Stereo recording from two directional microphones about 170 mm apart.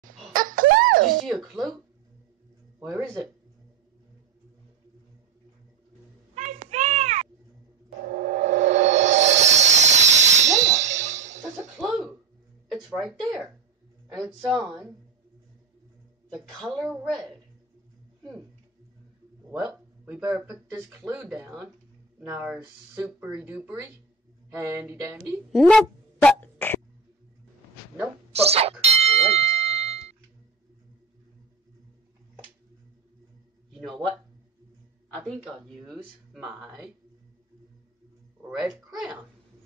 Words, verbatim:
A clue! You see a clue? Where is it? Right there! Yeah, that's a clue. It's right there. And it's on the color red. Hmm. Well, we better put this clue down in our super-dupery, handy-dandy notebook. Notebook. Right. You know what? I think I'll use my red crayon.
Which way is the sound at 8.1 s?
50° right (ahead or behind).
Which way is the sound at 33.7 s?
Centre (ahead or behind).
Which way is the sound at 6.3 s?
45° right (ahead or behind).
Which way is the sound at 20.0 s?
10° right (ahead or behind).